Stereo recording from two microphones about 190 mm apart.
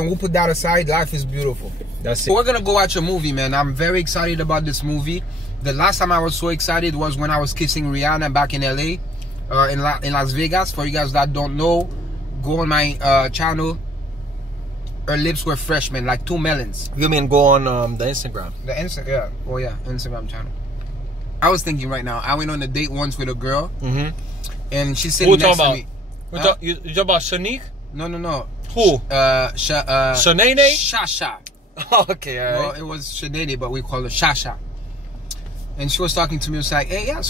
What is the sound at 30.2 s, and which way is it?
A man's voice, 40° right (ahead or behind).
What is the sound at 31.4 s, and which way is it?
Speech, 55° right (ahead or behind).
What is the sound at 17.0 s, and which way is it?
Speech, 45° right (ahead or behind).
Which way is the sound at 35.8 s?
5° right (ahead or behind).